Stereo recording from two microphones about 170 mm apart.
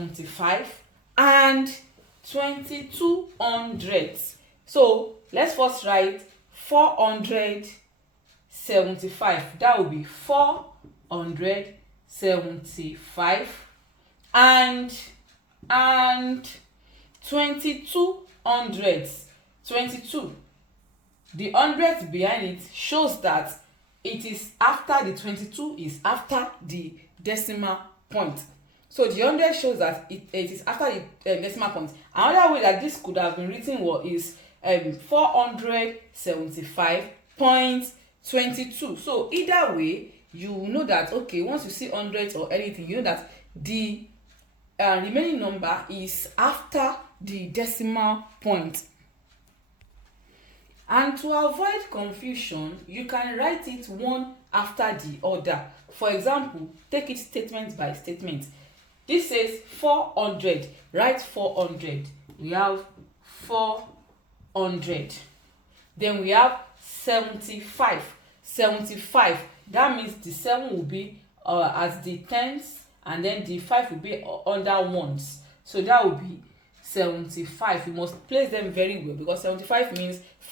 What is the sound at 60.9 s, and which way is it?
Speech, 50° right (ahead or behind).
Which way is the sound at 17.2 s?
50° right (ahead or behind).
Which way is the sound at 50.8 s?
65° right (ahead or behind).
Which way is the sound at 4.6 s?
55° right (ahead or behind).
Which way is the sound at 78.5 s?
50° right (ahead or behind).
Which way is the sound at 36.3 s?
55° right (ahead or behind).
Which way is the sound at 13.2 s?
30° right (ahead or behind).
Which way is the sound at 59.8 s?
40° right (ahead or behind).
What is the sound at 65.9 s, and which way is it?
Speech, 55° right (ahead or behind).